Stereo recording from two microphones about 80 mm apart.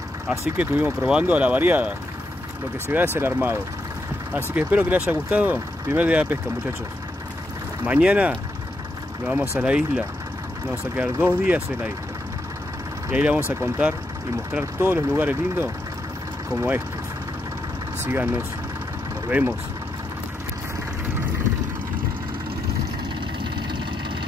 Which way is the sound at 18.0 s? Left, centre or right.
Right.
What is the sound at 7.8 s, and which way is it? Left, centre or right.
Speech, centre.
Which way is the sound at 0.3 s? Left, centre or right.
Right.